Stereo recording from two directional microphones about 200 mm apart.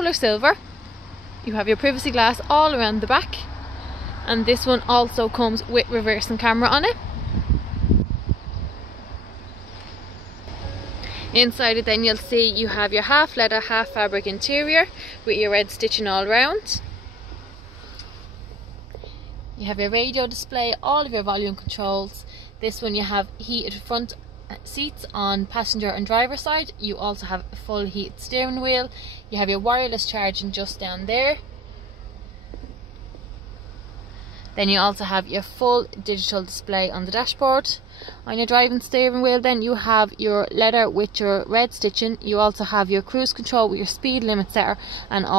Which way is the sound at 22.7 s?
25° right (ahead or behind).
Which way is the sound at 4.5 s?
5° right (ahead or behind).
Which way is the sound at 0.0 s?
Centre (ahead or behind).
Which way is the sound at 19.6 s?
30° right (ahead or behind).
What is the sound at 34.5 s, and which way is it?
Speech, centre (ahead or behind).